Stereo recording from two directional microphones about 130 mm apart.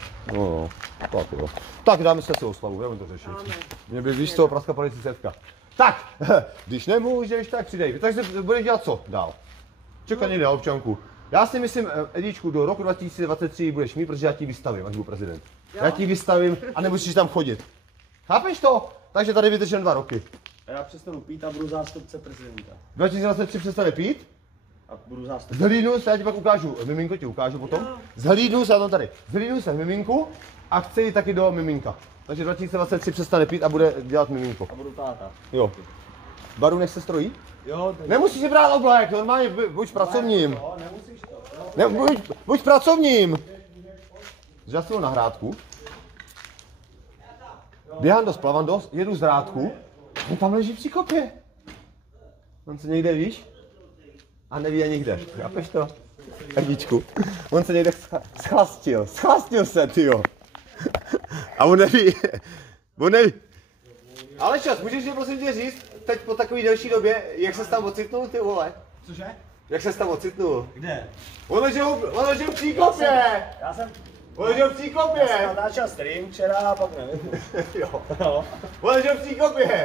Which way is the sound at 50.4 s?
40° right (ahead or behind).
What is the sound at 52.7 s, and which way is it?
A man's voice, 40° right (ahead or behind).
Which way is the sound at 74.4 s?
5° right (ahead or behind).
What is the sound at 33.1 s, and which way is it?
Speech, 10° right (ahead or behind).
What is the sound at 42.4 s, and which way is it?
Speech, 25° right (ahead or behind).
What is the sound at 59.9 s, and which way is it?
Speech, 25° right (ahead or behind).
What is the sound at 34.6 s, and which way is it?
A man's voice, 40° right (ahead or behind).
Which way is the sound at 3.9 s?
40° right (ahead or behind).